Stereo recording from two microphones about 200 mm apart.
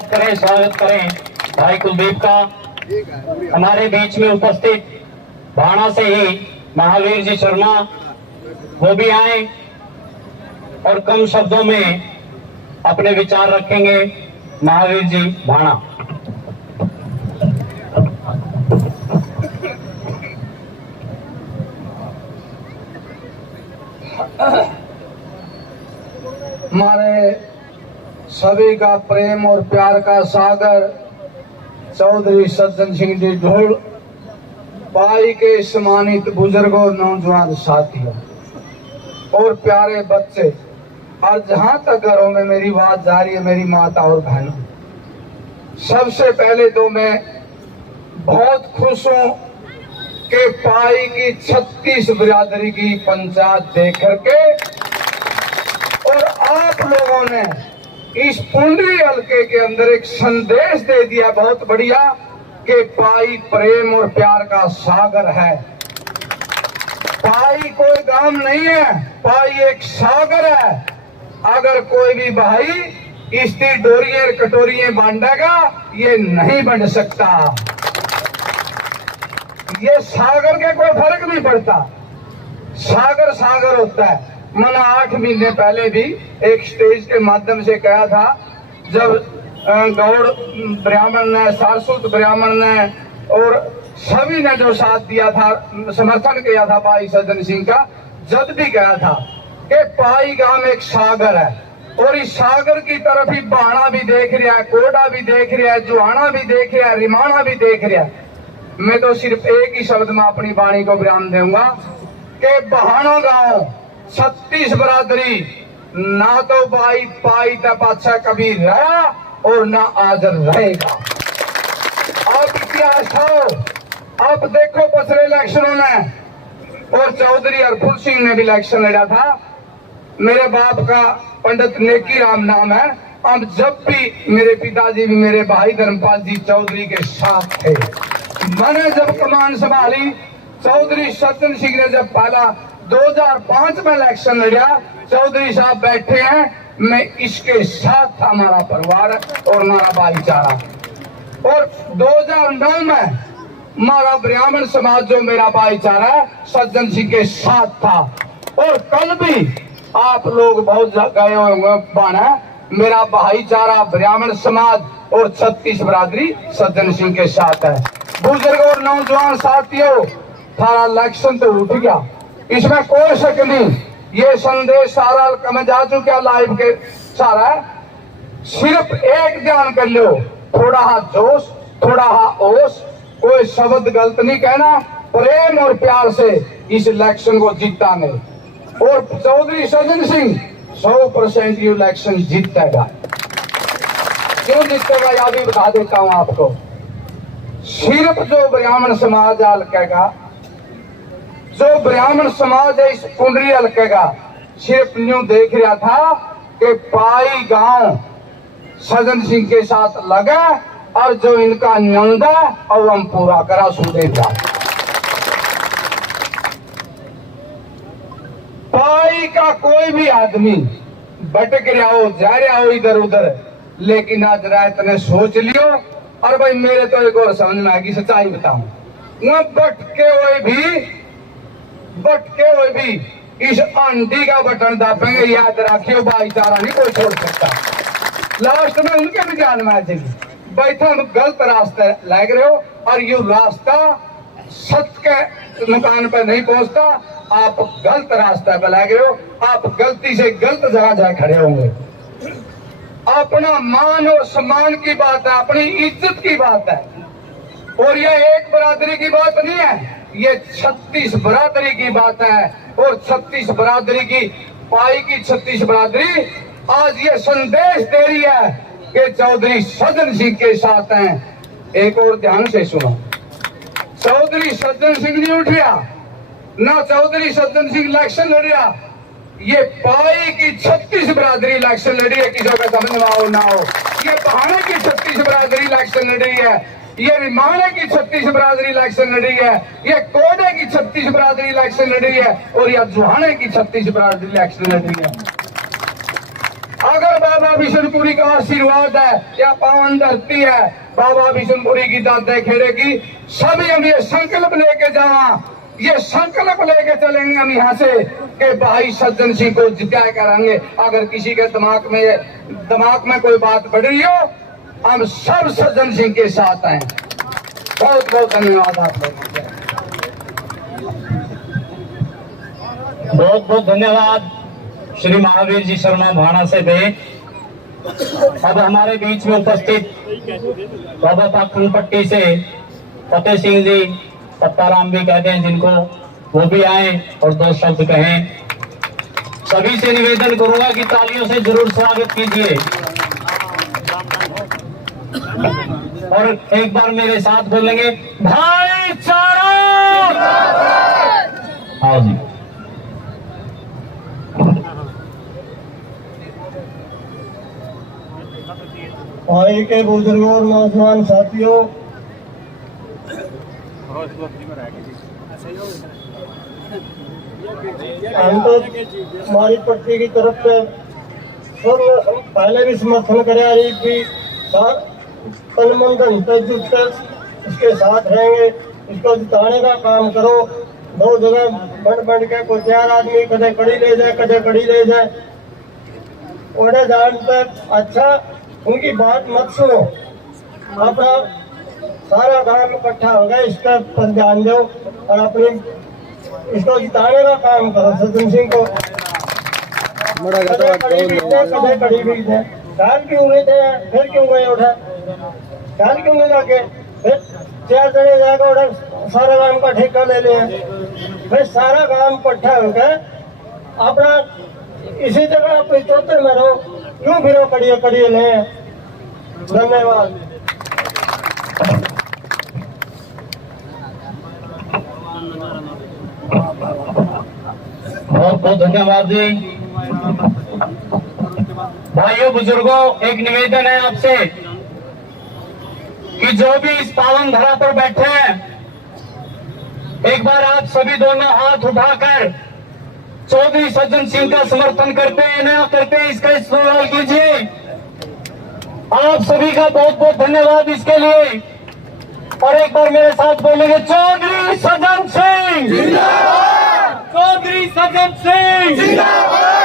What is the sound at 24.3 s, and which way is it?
Speech, 55° right (ahead or behind).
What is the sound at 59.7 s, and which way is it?
A man's voice, 55° right (ahead or behind).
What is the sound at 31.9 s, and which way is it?
A man's voice, 50° right (ahead or behind).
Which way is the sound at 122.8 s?
55° right (ahead or behind).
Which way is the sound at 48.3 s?
55° right (ahead or behind).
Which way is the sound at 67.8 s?
65° right (ahead or behind).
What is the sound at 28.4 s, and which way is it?
Speech, 55° right (ahead or behind).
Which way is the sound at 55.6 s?
60° right (ahead or behind).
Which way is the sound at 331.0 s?
55° right (ahead or behind).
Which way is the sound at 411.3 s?
55° right (ahead or behind).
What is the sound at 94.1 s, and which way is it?
A man's voice, 55° right (ahead or behind).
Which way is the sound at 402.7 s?
50° right (ahead or behind).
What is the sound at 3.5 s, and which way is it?
A man's voice, 55° right (ahead or behind).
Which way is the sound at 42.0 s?
55° right (ahead or behind).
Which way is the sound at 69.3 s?
60° right (ahead or behind).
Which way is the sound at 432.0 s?
60° right (ahead or behind).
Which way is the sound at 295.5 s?
55° right (ahead or behind).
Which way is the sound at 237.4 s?
60° right (ahead or behind).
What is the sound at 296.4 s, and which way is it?
A man's voice, 55° right (ahead or behind).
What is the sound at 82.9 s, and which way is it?
A man's voice, 60° right (ahead or behind).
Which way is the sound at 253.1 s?
55° right (ahead or behind).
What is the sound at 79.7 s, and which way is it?
A man's voice, 55° right (ahead or behind).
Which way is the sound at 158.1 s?
35° right (ahead or behind).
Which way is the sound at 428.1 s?
55° right (ahead or behind).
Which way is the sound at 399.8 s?
55° right (ahead or behind).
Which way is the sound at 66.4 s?
45° left (ahead or behind).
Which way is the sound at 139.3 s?
55° right (ahead or behind).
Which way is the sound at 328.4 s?
60° right (ahead or behind).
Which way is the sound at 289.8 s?
60° right (ahead or behind).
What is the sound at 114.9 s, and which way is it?
A man's voice, 65° right (ahead or behind).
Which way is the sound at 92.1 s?
55° right (ahead or behind).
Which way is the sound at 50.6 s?
55° right (ahead or behind).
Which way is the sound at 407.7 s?
55° right (ahead or behind).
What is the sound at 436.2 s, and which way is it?
A man's voice, 55° right (ahead or behind).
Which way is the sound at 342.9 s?
40° left (ahead or behind).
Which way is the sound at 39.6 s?
55° right (ahead or behind).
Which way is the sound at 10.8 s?
50° right (ahead or behind).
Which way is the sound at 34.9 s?
55° right (ahead or behind).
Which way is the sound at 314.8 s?
55° right (ahead or behind).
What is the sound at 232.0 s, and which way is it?
A man's voice, 55° right (ahead or behind).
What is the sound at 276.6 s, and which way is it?
A man's voice, 55° right (ahead or behind).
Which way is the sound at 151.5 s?
55° right (ahead or behind).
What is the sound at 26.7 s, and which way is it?
Speech, 55° right (ahead or behind).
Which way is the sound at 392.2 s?
60° right (ahead or behind).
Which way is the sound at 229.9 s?
55° right (ahead or behind).